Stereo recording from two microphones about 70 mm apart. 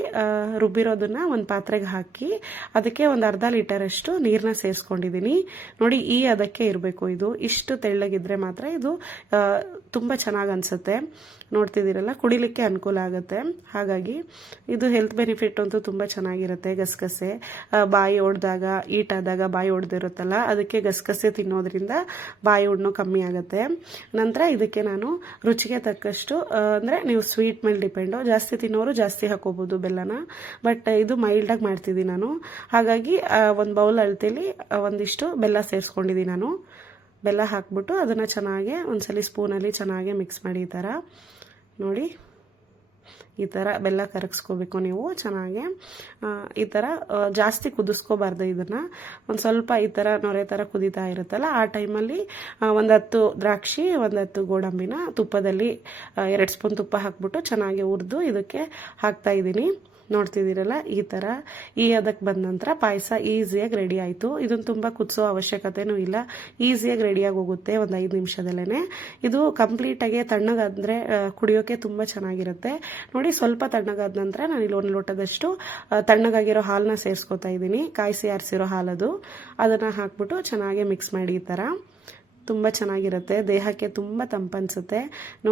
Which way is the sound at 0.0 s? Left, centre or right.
Right.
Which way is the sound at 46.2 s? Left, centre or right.
Right.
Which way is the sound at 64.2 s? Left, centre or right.
Right.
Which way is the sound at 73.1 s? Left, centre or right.
Right.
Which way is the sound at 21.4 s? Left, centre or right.
Right.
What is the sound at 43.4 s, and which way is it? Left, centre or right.
A woman's voice, right.